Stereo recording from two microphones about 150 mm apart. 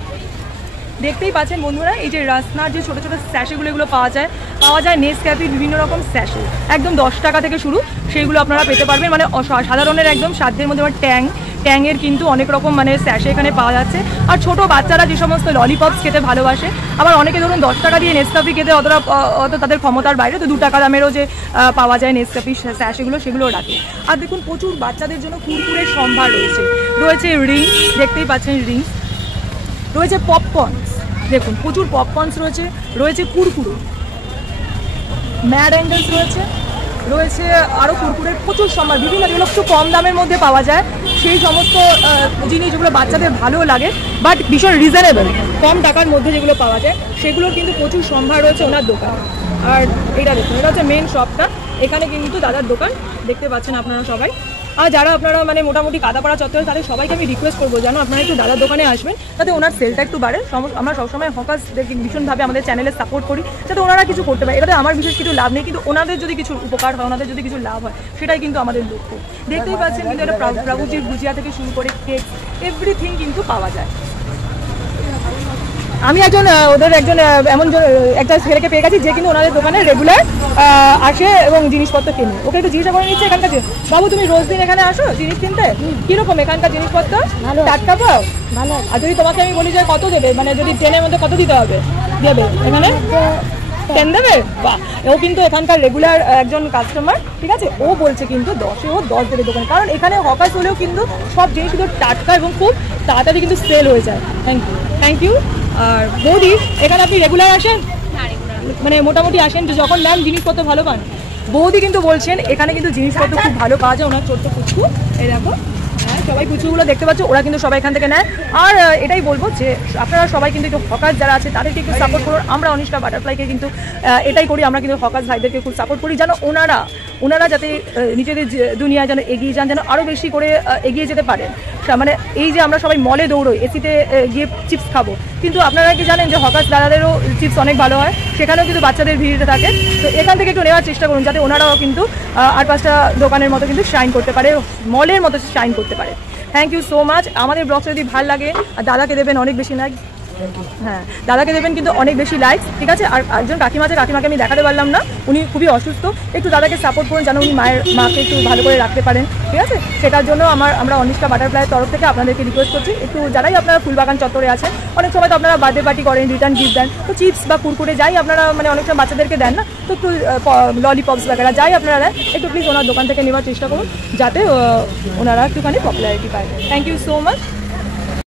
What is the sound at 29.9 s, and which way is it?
Speech, 20° right (ahead or behind).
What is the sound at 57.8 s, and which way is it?
A woman's voice, 60° left (ahead or behind).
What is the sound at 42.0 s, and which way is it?
Speech, 40° right (ahead or behind).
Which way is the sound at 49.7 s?
55° left (ahead or behind).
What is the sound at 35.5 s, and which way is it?
Speech, 30° right (ahead or behind).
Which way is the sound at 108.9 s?
45° left (ahead or behind).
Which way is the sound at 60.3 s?
5° left (ahead or behind).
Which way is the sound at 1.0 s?
Centre (ahead or behind).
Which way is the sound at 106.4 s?
45° left (ahead or behind).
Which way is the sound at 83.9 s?
30° left (ahead or behind).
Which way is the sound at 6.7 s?
5° left (ahead or behind).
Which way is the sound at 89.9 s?
30° left (ahead or behind).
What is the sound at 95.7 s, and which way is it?
A woman's voice, 15° left (ahead or behind).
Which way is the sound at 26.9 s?
Centre (ahead or behind).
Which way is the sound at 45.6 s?
55° left (ahead or behind).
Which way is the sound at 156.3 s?
15° left (ahead or behind).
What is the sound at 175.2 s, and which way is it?
Speech, 10° left (ahead or behind).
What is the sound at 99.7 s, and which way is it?
A woman's voice, 15° left (ahead or behind).